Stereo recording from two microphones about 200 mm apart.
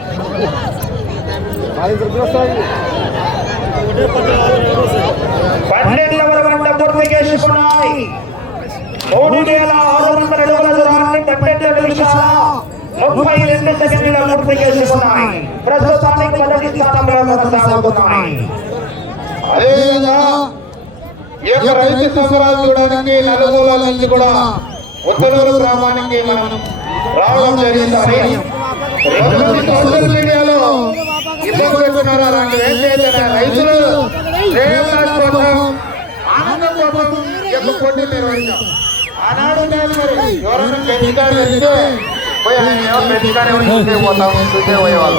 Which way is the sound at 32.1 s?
50° right (ahead or behind).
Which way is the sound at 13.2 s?
35° right (ahead or behind).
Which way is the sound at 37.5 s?
50° right (ahead or behind).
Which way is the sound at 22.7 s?
35° right (ahead or behind).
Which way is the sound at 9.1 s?
35° right (ahead or behind).